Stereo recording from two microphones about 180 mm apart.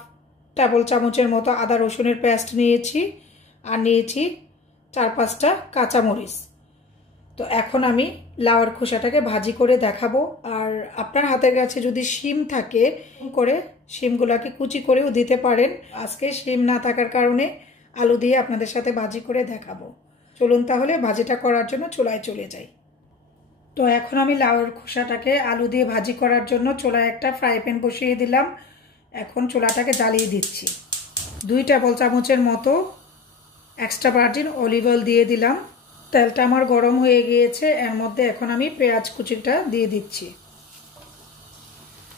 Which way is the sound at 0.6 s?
35° left (ahead or behind).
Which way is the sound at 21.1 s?
40° left (ahead or behind).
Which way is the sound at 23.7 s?
60° left (ahead or behind).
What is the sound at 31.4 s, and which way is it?
A woman's voice, 60° left (ahead or behind).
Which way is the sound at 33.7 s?
60° left (ahead or behind).